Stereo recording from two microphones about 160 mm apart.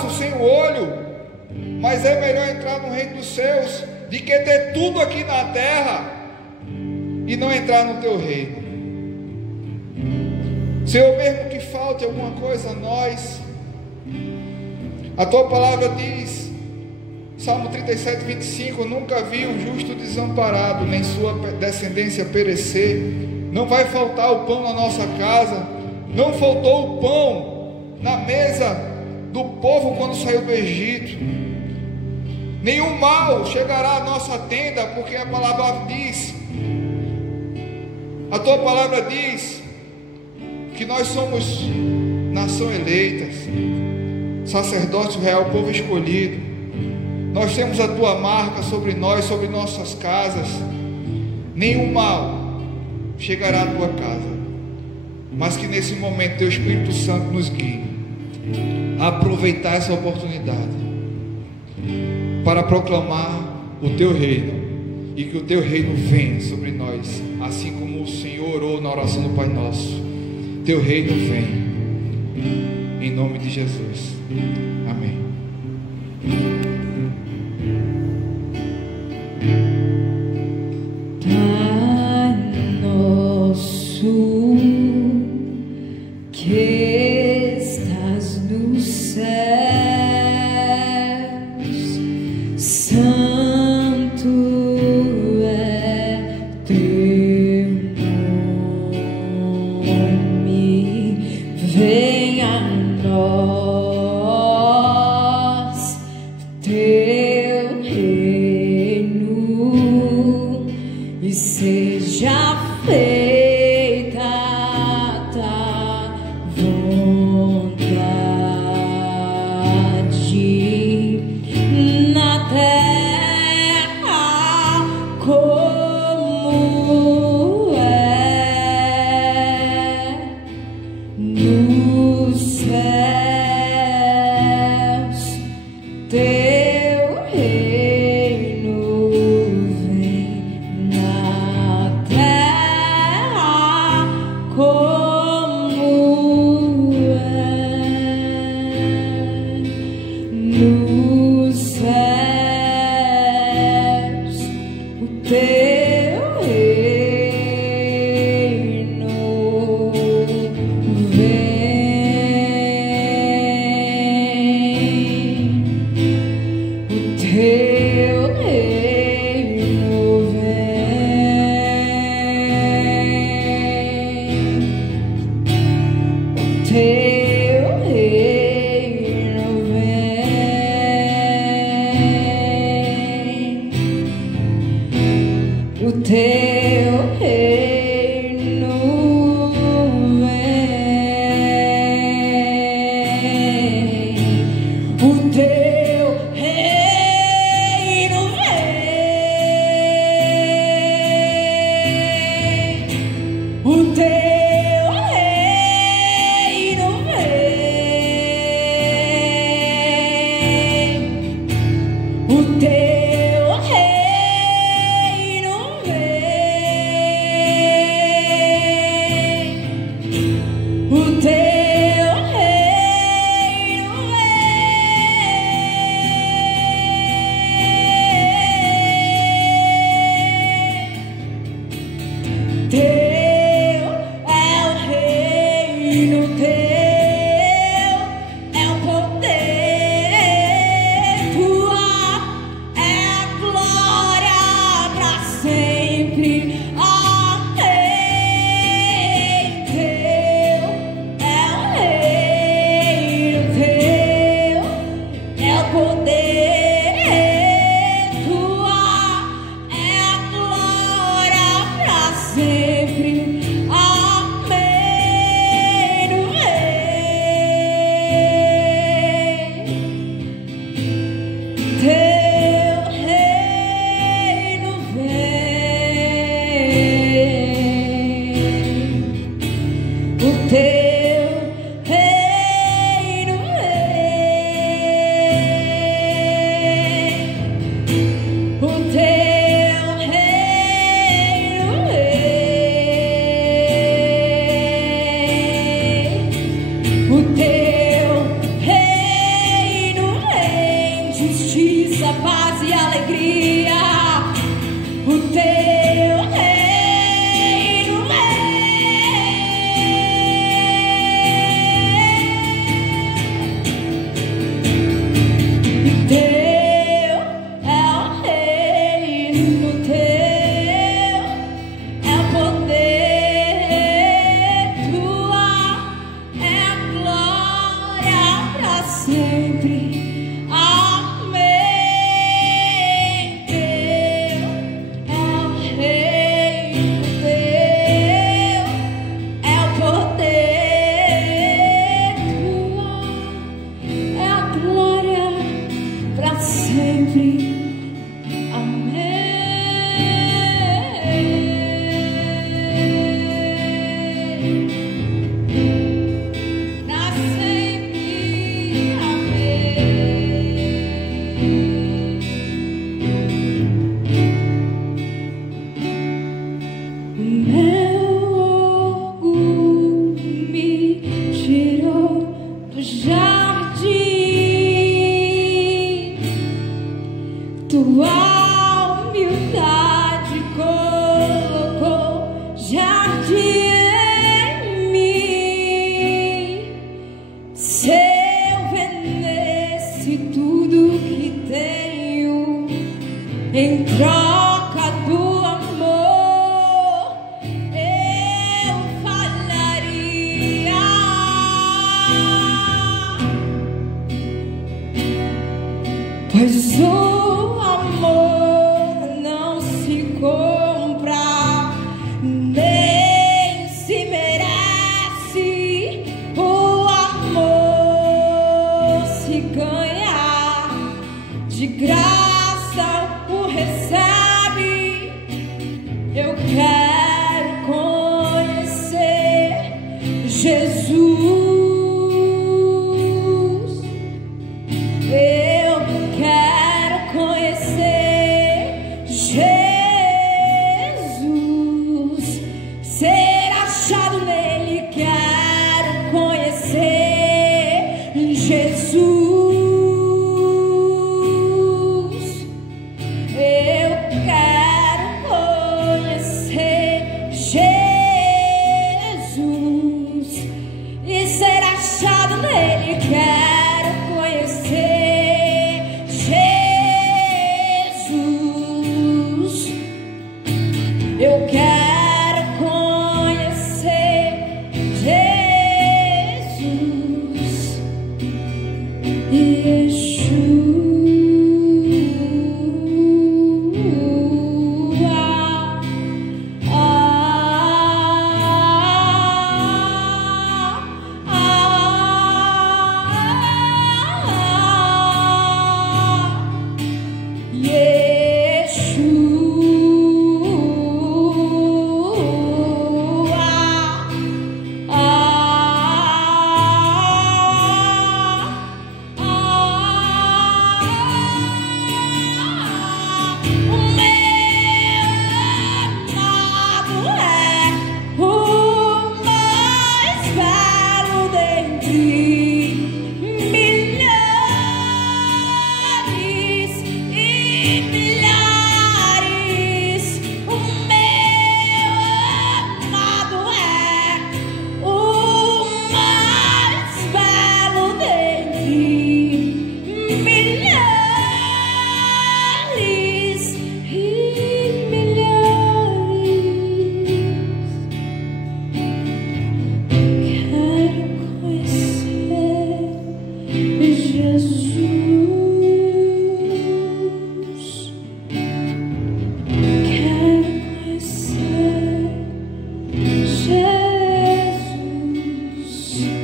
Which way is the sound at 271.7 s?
40° right (ahead or behind).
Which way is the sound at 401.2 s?
40° right (ahead or behind).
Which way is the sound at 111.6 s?
40° right (ahead or behind).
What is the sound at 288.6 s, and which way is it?
Music, 45° right (ahead or behind).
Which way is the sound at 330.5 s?
45° right (ahead or behind).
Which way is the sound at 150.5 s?
45° right (ahead or behind).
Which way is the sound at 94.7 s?
40° right (ahead or behind).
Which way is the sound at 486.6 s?
40° right (ahead or behind).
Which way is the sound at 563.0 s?
45° right (ahead or behind).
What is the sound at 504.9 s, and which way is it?
Music, 40° right (ahead or behind).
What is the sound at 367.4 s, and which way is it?
Music, 40° right (ahead or behind).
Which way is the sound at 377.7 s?
40° right (ahead or behind).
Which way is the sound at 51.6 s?
50° right (ahead or behind).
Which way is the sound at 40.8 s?
50° right (ahead or behind).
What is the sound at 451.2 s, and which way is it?
Music, 45° right (ahead or behind).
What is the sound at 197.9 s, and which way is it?
Music, 40° right (ahead or behind).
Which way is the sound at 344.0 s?
45° right (ahead or behind).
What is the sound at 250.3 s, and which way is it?
Music, 40° right (ahead or behind).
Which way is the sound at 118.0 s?
40° right (ahead or behind).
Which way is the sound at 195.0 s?
40° right (ahead or behind).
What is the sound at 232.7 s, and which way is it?
Music, 40° right (ahead or behind).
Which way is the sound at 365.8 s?
45° right (ahead or behind).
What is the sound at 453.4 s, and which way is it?
Music, 40° right (ahead or behind).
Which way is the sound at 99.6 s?
45° right (ahead or behind).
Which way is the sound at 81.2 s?
45° right (ahead or behind).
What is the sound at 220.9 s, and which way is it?
Music, 40° right (ahead or behind).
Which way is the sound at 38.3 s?
50° right (ahead or behind).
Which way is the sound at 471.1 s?
40° right (ahead or behind).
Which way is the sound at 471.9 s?
45° right (ahead or behind).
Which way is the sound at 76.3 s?
50° right (ahead or behind).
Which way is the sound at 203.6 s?
40° right (ahead or behind).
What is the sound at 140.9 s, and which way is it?
Music, 40° right (ahead or behind).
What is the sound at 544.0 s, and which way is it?
Music, 40° right (ahead or behind).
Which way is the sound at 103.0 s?
40° right (ahead or behind).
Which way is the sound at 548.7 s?
45° right (ahead or behind).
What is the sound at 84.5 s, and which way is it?
Music, 45° right (ahead or behind).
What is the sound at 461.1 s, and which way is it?
Music, 40° right (ahead or behind).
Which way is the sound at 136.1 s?
40° right (ahead or behind).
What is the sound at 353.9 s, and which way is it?
Music, 45° right (ahead or behind).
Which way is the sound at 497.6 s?
40° right (ahead or behind).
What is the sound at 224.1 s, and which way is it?
Music, 45° right (ahead or behind).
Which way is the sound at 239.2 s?
45° right (ahead or behind).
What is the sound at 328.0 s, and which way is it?
Music, 45° right (ahead or behind).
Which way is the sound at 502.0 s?
45° right (ahead or behind).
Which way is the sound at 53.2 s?
50° right (ahead or behind).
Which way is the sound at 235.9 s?
40° right (ahead or behind).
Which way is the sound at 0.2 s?
50° right (ahead or behind).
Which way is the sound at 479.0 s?
45° right (ahead or behind).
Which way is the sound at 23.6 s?
50° right (ahead or behind).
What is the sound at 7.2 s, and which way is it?
A woman's voice, 50° right (ahead or behind).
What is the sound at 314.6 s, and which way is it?
Music, 40° right (ahead or behind).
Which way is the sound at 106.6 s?
45° right (ahead or behind).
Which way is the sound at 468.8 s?
40° right (ahead or behind).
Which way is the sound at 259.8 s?
45° right (ahead or behind).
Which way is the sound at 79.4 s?
50° right (ahead or behind).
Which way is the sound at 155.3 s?
40° right (ahead or behind).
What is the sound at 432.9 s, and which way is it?
Music, 40° right (ahead or behind).